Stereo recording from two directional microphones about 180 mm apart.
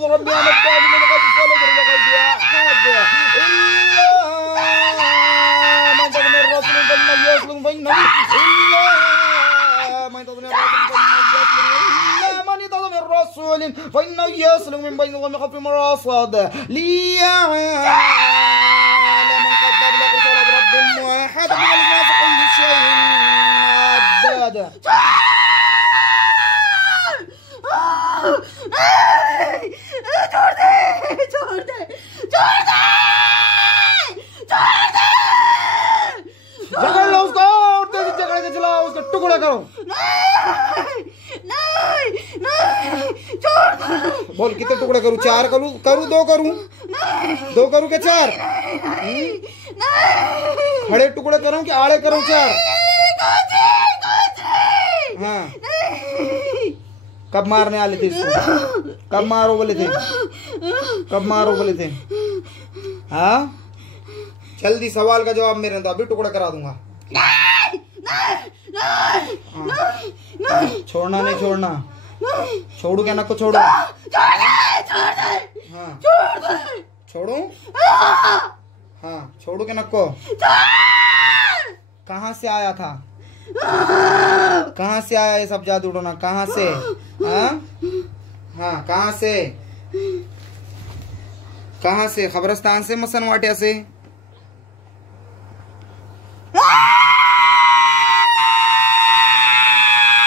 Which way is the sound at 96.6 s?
10° left (ahead or behind).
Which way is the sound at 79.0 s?
45° left (ahead or behind).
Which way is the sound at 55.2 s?
40° left (ahead or behind).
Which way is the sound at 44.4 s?
35° left (ahead or behind).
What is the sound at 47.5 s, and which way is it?
Speech, 40° left (ahead or behind).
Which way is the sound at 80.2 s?
25° left (ahead or behind).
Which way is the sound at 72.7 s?
35° left (ahead or behind).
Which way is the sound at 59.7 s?
25° left (ahead or behind).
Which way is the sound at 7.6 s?
25° left (ahead or behind).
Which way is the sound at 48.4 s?
20° left (ahead or behind).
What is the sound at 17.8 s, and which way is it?
Screaming, 20° left (ahead or behind).